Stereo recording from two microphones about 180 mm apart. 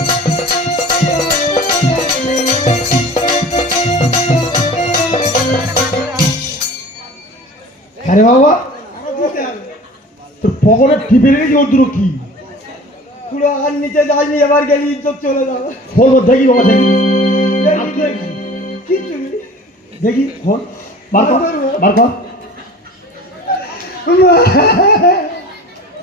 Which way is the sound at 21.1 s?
50° left (ahead or behind).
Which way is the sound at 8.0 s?
45° left (ahead or behind).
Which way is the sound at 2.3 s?
40° left (ahead or behind).